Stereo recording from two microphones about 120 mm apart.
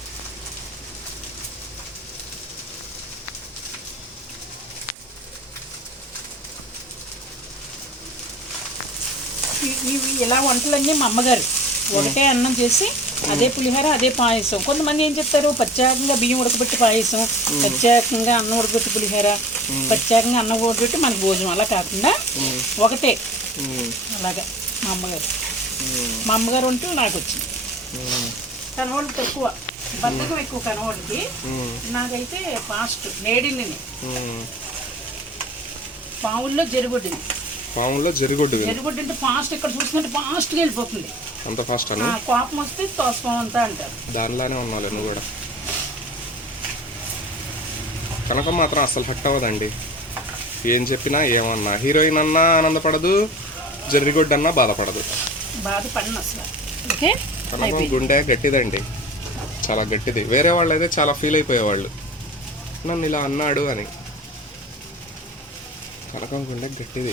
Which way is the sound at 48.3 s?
90° left.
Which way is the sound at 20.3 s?
60° left (ahead or behind).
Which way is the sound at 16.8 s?
70° left (ahead or behind).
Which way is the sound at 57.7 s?
90° left.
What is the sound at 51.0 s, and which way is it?
Speech, 90° left.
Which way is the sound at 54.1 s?
90° left.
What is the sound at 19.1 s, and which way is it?
Speech, 90° left.